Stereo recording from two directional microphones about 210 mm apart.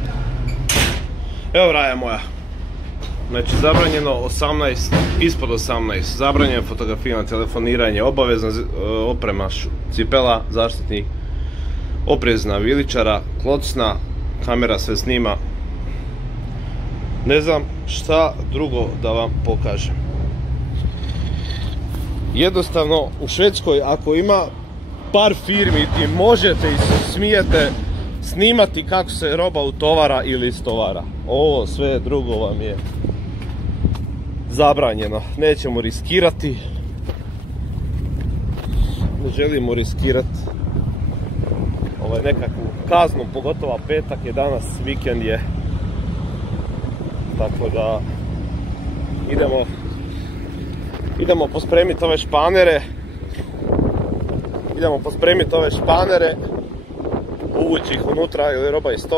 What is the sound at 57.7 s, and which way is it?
Speech, 20° left (ahead or behind).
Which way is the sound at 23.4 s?
30° left (ahead or behind).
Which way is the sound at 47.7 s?
5° right (ahead or behind).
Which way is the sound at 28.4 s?
25° left (ahead or behind).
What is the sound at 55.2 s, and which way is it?
Speech, 15° left (ahead or behind).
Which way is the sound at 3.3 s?
10° left (ahead or behind).